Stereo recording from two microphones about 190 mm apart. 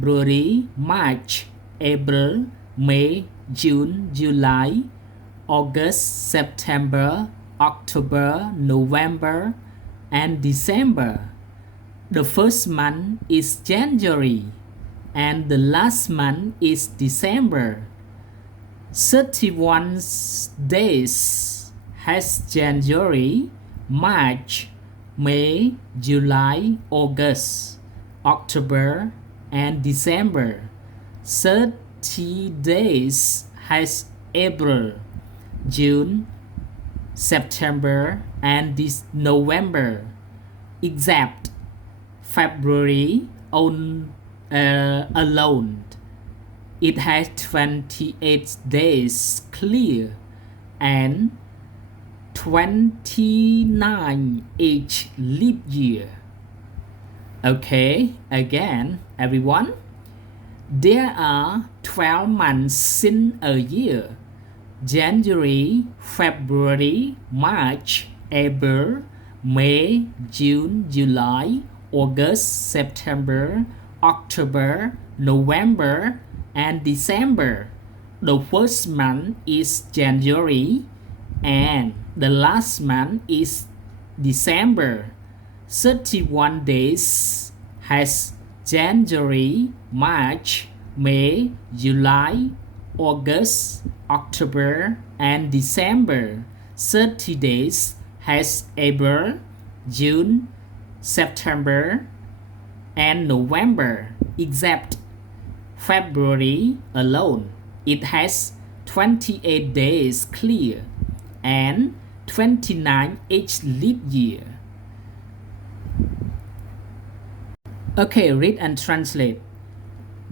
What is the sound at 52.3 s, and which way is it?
Speech, 60° right (ahead or behind).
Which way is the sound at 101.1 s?
60° right (ahead or behind).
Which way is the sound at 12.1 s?
60° right (ahead or behind).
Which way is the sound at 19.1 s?
60° right (ahead or behind).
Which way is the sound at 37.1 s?
60° right (ahead or behind).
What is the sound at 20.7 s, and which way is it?
Speech, 60° right (ahead or behind).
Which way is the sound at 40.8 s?
60° right (ahead or behind).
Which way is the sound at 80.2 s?
60° right (ahead or behind).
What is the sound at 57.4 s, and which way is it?
Speech, 60° right (ahead or behind).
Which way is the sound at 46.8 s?
60° right (ahead or behind).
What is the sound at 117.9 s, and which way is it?
Speech, 65° right (ahead or behind).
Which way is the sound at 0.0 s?
60° right (ahead or behind).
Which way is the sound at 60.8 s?
60° right (ahead or behind).